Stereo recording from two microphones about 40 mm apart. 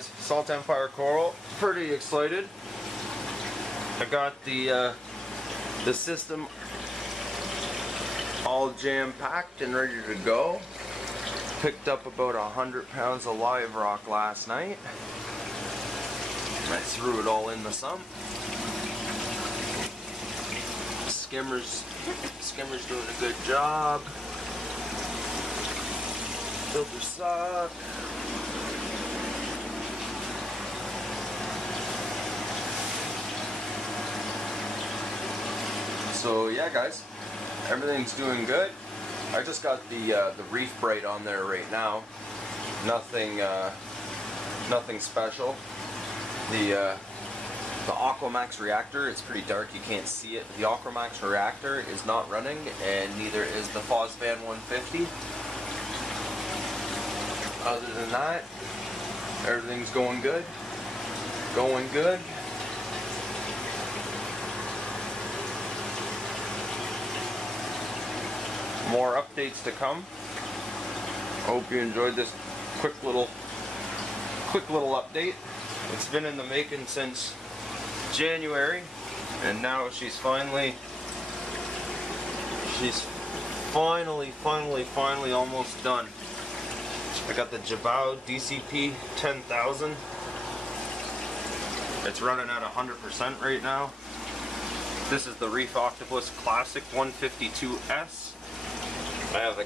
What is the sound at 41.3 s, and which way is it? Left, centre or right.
Speech, right.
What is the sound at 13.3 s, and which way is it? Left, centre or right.
Speech, right.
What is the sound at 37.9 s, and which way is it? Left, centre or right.
Speech, right.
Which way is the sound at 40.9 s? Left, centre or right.
Right.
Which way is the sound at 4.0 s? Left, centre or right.
Centre.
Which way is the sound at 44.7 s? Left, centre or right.
Right.